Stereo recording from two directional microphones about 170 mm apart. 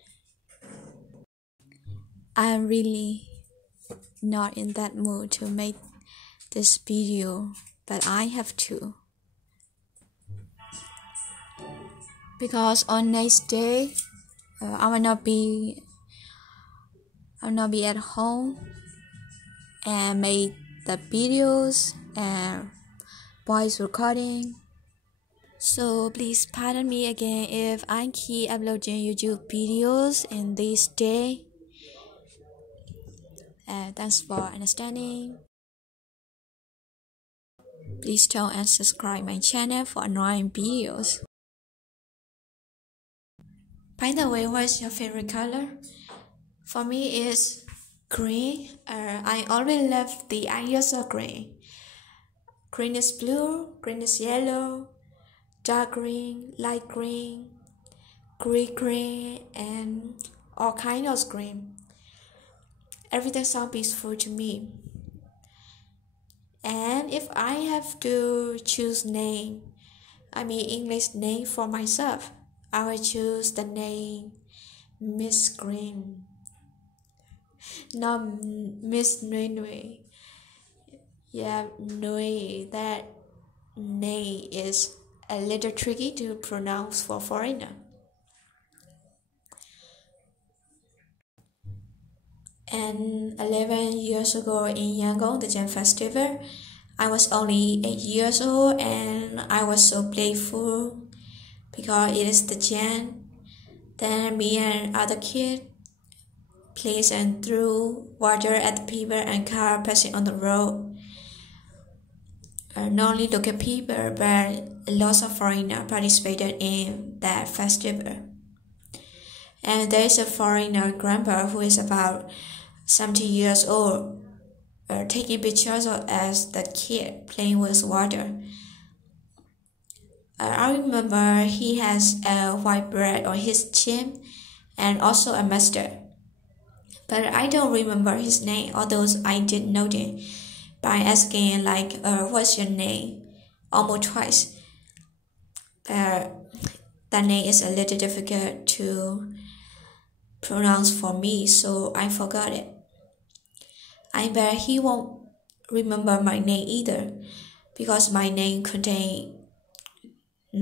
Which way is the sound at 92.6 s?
35° left (ahead or behind).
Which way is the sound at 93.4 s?
35° left (ahead or behind).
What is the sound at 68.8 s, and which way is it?
A woman's voice, 40° left (ahead or behind).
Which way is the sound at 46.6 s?
45° left (ahead or behind).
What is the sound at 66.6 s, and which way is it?
Speech, 45° left (ahead or behind).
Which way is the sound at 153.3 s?
40° left (ahead or behind).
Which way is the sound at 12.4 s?
25° left (ahead or behind).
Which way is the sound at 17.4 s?
25° left (ahead or behind).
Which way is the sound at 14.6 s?
35° left (ahead or behind).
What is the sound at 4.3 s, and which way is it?
Speech, 35° left (ahead or behind).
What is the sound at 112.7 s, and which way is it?
A woman's voice, 40° left (ahead or behind).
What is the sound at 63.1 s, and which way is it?
A woman's voice, 40° left (ahead or behind).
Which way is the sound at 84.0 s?
45° left (ahead or behind).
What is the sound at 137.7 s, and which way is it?
A woman's voice, 40° left (ahead or behind).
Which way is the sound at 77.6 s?
40° left (ahead or behind).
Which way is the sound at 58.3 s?
45° left (ahead or behind).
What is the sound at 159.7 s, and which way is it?
Squish, 40° left (ahead or behind).